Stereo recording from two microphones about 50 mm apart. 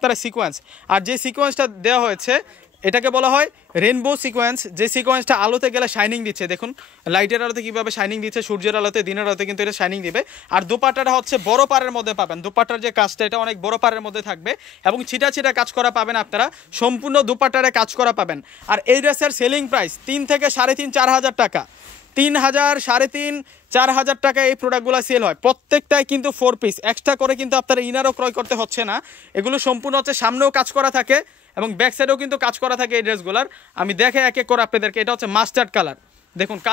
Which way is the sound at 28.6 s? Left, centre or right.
Right.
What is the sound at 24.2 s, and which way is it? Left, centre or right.
Speech, right.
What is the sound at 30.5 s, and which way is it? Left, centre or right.
Speech, right.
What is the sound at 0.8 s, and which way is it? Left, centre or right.
Speech, right.